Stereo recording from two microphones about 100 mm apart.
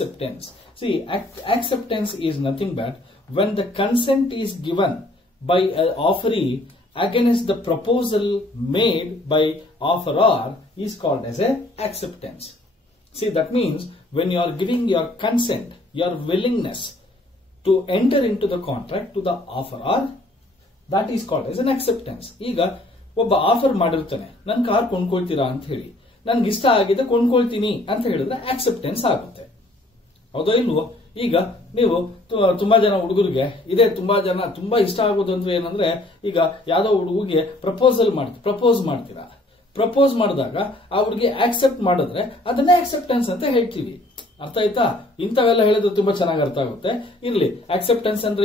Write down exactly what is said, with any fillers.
acceptance. See, acceptance is nothing but when the consent is given by an offeree against the proposal made by offeror is called as a acceptance. See, that means when you are giving your consent, your willingness to enter into the contract to the offeror, that is called as an acceptance. Iga ಒಬ್ಬ offer ಮಾಡಿರ್ತಾನೆ, ನನ್ನ car ಕೊಂಡ್ಕೊಳ್ತೀರಾ ಅಂತ ಹೇಳಿ, ನನ್ಗೆ ಇಷ್ಟ ಆಗಿದೆ ಕೊಂಡ್ಕೊಳ್ತೀನಿ ಅಂತ ಹೇಳಿದ್ರೆ ಆಕ್ಸೆಪ್ಟೆನ್ಸ್ ಆಗುತ್ತೆ. ಹೌದೋ ಇಲ್ವೋ? ಈಗ ನೀವು ತುಂಬಾ ಜನ ಹುಡುಗರಿಗೆ ಇದೇ ತುಂಬಾ ಜನ ತುಂಬಾ ಇಷ್ಟ ಆಗೋದು ಅಂದ್ರೆ ಏನಂದ್ರೆ, ಈಗ ಯಾವ್ದೋ ಹುಡುಗಿಗೆ ಪ್ರಪೋಸಲ್ ಮಾಡ್ತೀರಾ ಪ್ರಪೋಸ್ ಮಾಡ್ತೀರಾ ಪ್ರಪೋಸ್ ಮಾಡಿದಾಗ ಆ ಹುಡುಗಿ ಆಕ್ಸೆಪ್ಟ್ ಮಾಡಿದ್ರೆ ಅದನ್ನೇ ಆಕ್ಸೆಪ್ಟೆನ್ಸ್ ಅಂತ ಹೇಳ್ತೀವಿ. ಅರ್ಥ ಆಯ್ತಾ? ಇಂಥವೆಲ್ಲ ಹೇಳಿದ್ರೆ ತುಂಬಾ ಚೆನ್ನಾಗಿ ಅರ್ಥ ಆಗುತ್ತೆ. ಇರ್ಲಿ, ಆಕ್ಸೆಪ್ಟೆನ್ಸ್ ಅಂದ್ರೆ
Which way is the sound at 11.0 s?
85° left.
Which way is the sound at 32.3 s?
60° left (ahead or behind).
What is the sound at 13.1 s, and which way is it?
Speech, 80° left.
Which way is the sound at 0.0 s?
85° left.